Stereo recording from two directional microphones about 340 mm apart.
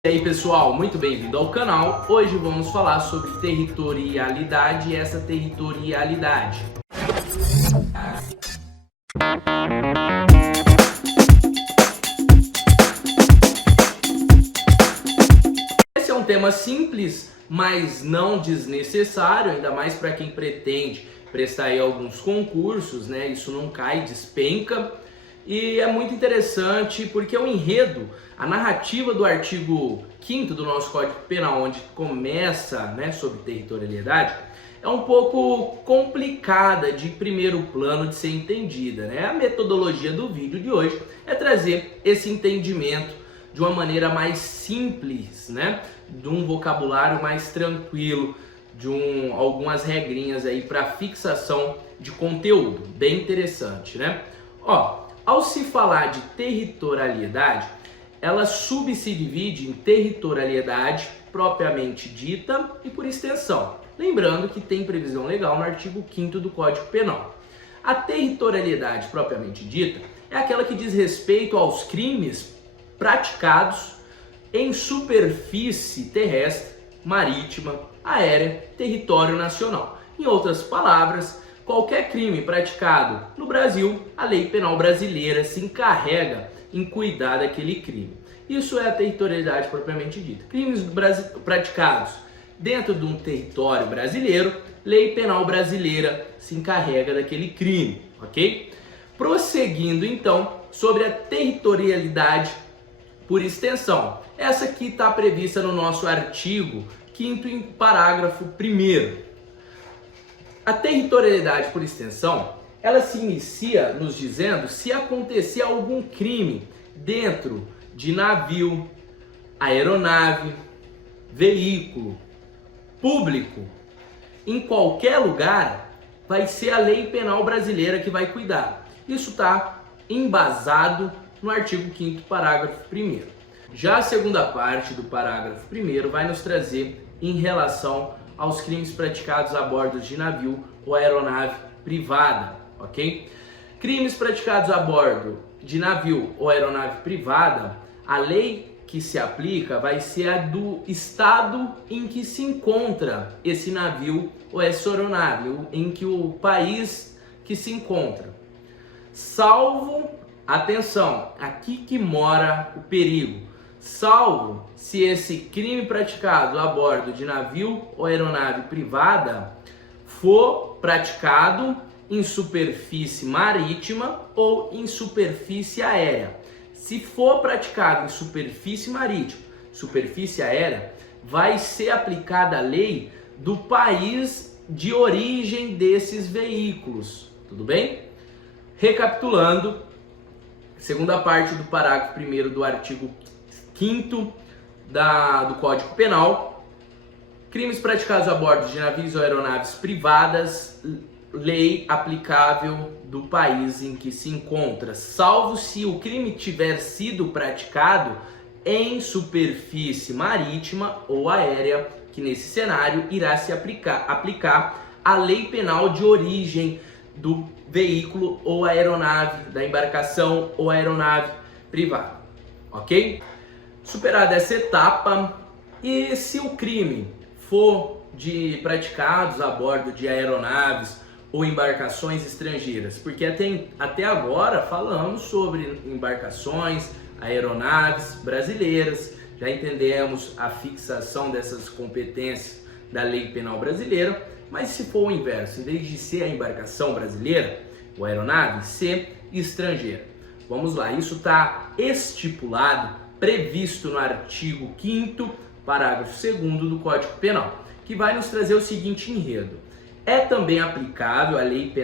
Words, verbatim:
E aí pessoal, muito bem-vindo ao canal. Hoje vamos falar sobre territorialidade e essa territorialidade. Esse é um tema simples, mas não desnecessário, ainda mais para quem pretende prestar aí alguns concursos, né? Isso não cai, despenca. E é muito interessante porque o enredo, a narrativa do artigo quinto do nosso Código Penal, onde começa, né, sobre territorialidade, é um pouco complicada de primeiro plano de ser entendida, né? A metodologia do vídeo de hoje é trazer esse entendimento de uma maneira mais simples, né? De um vocabulário mais tranquilo, de um, algumas regrinhas aí para fixação de conteúdo, bem interessante, né? Ó, ao se falar de territorialidade, ela subdivide em territorialidade propriamente dita e por extensão. Lembrando que tem previsão legal no artigo quinto do Código Penal. A territorialidade propriamente dita é aquela que diz respeito aos crimes praticados em superfície terrestre, marítima, aérea, território nacional. Em outras palavras, qualquer crime praticado no Brasil, a lei penal brasileira se encarrega em cuidar daquele crime. Isso é a territorialidade propriamente dita. Crimes praticados dentro de um território brasileiro, lei penal brasileira se encarrega daquele crime, ok? Prosseguindo então sobre a territorialidade por extensão. Essa aqui está prevista no nosso artigo quinto, em parágrafo primeiro. A territorialidade por extensão, ela se inicia nos dizendo se acontecer algum crime dentro de navio, aeronave, veículo, público, em qualquer lugar, vai ser a lei penal brasileira que vai cuidar. Isso está embasado no artigo quinto, parágrafo primeiro. Já a segunda parte do parágrafo primeiro vai nos trazer em relação aos crimes praticados a bordo de navio ou aeronave privada, ok? Crimes praticados a bordo de navio ou aeronave privada, a lei que se aplica vai ser a do estado em que se encontra esse navio ou essa aeronave, em que o país que se encontra. Salvo, atenção, aqui que mora o perigo, salvo se esse crime praticado a bordo de navio ou aeronave privada for praticado em superfície marítima ou em superfície aérea. Se for praticado em superfície marítima, superfície aérea, vai ser aplicada a lei do país de origem desses veículos, tudo bem? Recapitulando, segunda parte do parágrafo primeiro do artigo quinto da, do Código Penal, crimes praticados a bordo de navios ou aeronaves privadas, lei aplicável do país em que se encontra, salvo se o crime tiver sido praticado em superfície marítima ou aérea, que nesse cenário irá se aplicar, aplicar a lei penal de origem do veículo ou aeronave, da embarcação ou aeronave privada, ok? Superada essa etapa, e se o crime for de praticados a bordo de aeronaves ou embarcações estrangeiras, porque até, até agora falamos sobre embarcações, aeronaves brasileiras, já entendemos a fixação dessas competências da lei penal brasileira, mas se for o inverso, em vez de ser a embarcação brasileira ou aeronave, ser estrangeira. Vamos lá, isso está estipulado, previsto no artigo quinto, parágrafo segundo do Código Penal, que vai nos trazer o seguinte enredo. É também aplicável a lei penal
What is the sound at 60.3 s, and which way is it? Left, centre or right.
A man's voice, centre.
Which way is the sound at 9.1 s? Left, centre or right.
Centre.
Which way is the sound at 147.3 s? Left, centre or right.
Centre.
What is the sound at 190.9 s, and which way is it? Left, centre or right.
Speech, centre.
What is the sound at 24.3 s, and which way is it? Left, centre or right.
Speech, centre.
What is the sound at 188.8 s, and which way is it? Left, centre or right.
Speech, centre.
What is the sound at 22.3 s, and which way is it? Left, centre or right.
Speech, centre.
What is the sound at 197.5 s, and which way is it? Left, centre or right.
Speech, centre.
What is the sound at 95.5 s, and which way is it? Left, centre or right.
Speech, centre.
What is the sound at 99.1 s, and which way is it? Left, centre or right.
Speech, centre.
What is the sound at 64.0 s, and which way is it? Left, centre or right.
A man's voice, centre.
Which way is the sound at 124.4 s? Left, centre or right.
Centre.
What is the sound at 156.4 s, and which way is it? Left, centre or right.
A man's voice, centre.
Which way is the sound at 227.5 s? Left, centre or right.
Right.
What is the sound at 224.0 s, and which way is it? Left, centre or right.
Speech, centre.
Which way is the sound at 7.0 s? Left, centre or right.
Centre.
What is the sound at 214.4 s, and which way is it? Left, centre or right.
Speech, centre.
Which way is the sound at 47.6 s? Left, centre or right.
Centre.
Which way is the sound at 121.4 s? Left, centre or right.
Centre.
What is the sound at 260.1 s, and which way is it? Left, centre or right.
Speech, centre.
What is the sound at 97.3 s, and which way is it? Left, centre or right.
Speech, centre.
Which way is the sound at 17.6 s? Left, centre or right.
Centre.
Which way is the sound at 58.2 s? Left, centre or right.
Centre.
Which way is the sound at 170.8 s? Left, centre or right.
Centre.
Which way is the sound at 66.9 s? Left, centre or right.
Centre.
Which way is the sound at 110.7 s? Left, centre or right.
Centre.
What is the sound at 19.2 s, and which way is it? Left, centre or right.
Speech, centre.